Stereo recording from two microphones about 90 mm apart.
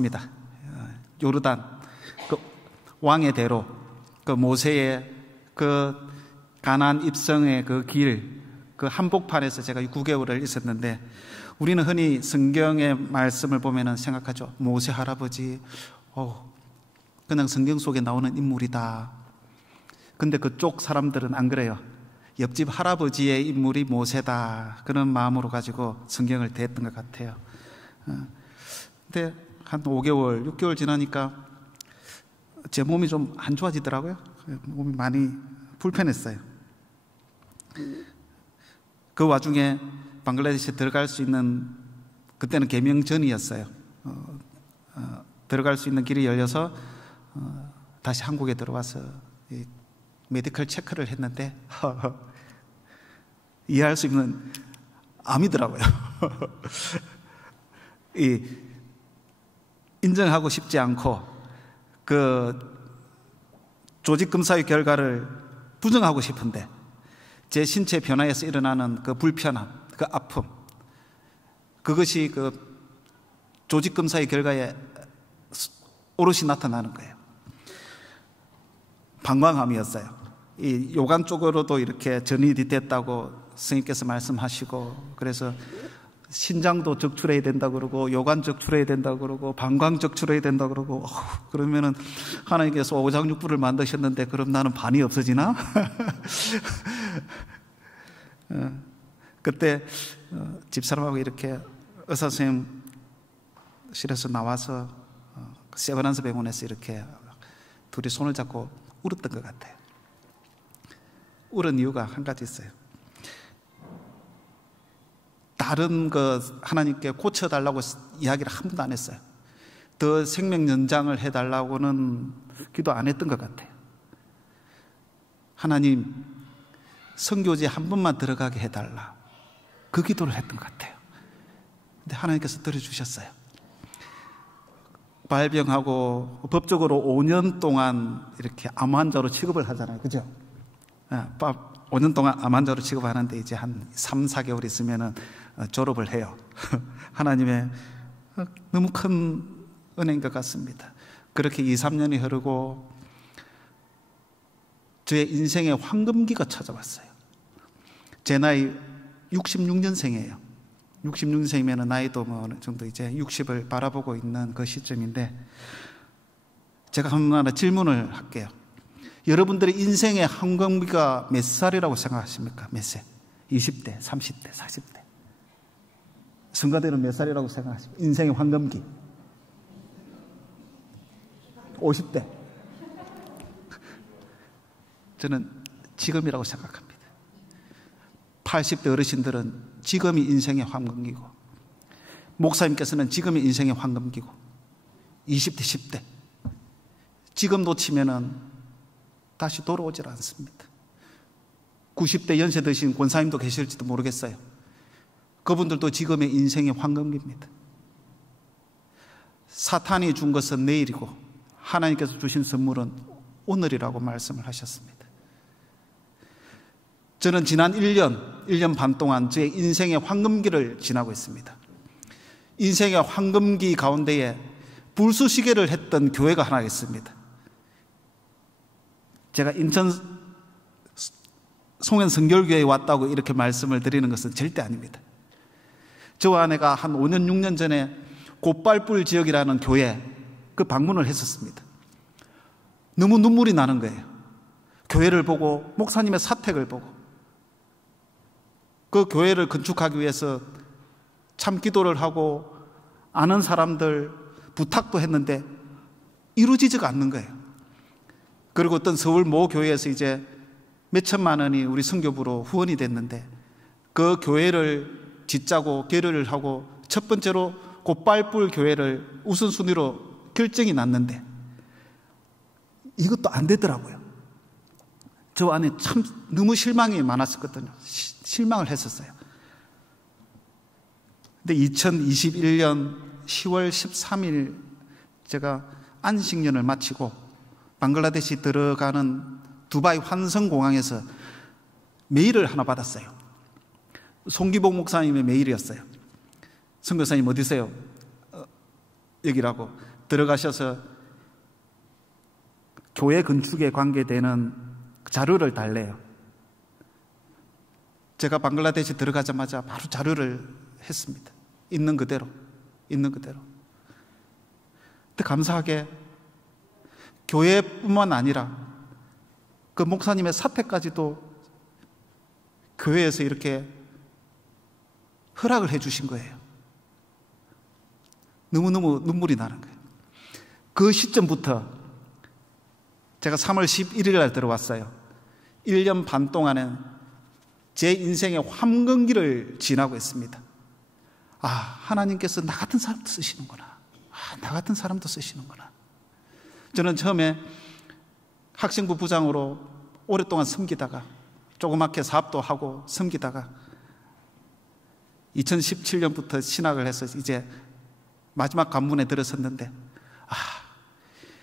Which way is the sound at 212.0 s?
20° right (ahead or behind).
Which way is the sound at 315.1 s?
10° left (ahead or behind).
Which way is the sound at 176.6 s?
35° right (ahead or behind).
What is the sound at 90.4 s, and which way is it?
A man's voice, 10° right (ahead or behind).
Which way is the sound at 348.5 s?
5° left (ahead or behind).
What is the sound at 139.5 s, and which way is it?
A man's voice, 40° right (ahead or behind).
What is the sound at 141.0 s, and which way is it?
A man's voice, 5° right (ahead or behind).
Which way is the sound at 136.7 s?
25° right (ahead or behind).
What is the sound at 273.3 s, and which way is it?
Speech, 25° right (ahead or behind).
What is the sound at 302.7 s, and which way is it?
A man's voice, 10° right (ahead or behind).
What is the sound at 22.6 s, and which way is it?
A man's voice, centre (ahead or behind).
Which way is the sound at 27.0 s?
10° left (ahead or behind).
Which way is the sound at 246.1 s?
5° right (ahead or behind).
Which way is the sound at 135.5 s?
Centre (ahead or behind).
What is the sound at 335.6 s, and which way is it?
A man's voice, centre (ahead or behind).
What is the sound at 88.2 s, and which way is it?
A man's voice, 15° left (ahead or behind).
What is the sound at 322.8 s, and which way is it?
A man's voice, 10° left (ahead or behind).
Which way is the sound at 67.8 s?
5° left (ahead or behind).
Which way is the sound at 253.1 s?
20° right (ahead or behind).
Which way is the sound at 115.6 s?
Centre (ahead or behind).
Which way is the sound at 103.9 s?
Centre (ahead or behind).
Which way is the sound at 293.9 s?
20° right (ahead or behind).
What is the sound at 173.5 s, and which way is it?
Speech, 25° left (ahead or behind).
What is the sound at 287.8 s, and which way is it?
A man's voice, centre (ahead or behind).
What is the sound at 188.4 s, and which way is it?
A man's voice, 5° right (ahead or behind).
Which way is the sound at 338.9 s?
5° left (ahead or behind).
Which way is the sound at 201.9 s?
15° right (ahead or behind).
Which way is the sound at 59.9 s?
Centre (ahead or behind).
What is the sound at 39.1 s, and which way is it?
A man's voice, centre (ahead or behind).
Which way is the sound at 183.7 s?
5° right (ahead or behind).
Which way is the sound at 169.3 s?
15° right (ahead or behind).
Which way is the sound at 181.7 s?
35° right (ahead or behind).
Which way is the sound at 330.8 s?
10° right (ahead or behind).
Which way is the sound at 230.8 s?
Centre (ahead or behind).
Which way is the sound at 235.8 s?
Centre (ahead or behind).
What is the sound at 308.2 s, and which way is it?
A man's voice, 5° left (ahead or behind).